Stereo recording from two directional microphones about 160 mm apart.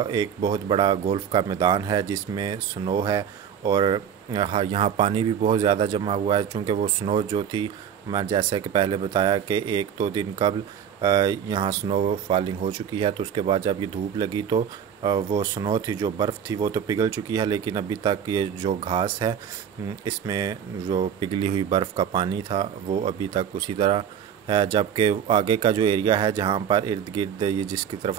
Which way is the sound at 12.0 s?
35° right (ahead or behind).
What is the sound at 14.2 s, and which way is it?
Speech, 25° right (ahead or behind).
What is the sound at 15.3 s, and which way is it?
Speech, 20° right (ahead or behind).